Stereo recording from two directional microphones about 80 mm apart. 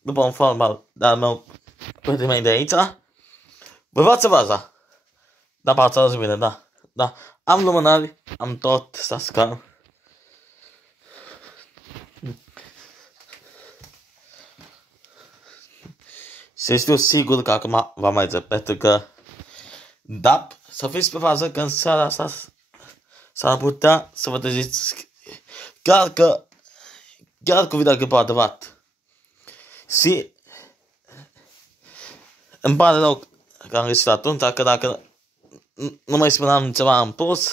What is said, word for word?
do buon forma dal procedimento vă față baza da parța bine, da, da, am lumânări, am tot să scar. Și știu sigur că acum va mai zice, pentru că da, să fiți pe fază că în seara asta s-ar putea să vă treziți chiar că chiar cu video clipul adevărat. Și îmi pare rău că am greșit atunci, că dacă nu mai spuneam ceva în plus,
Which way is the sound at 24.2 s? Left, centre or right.
Centre.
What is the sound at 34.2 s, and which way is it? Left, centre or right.
Speech, left.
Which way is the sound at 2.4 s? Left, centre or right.
Left.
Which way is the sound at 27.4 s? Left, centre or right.
Left.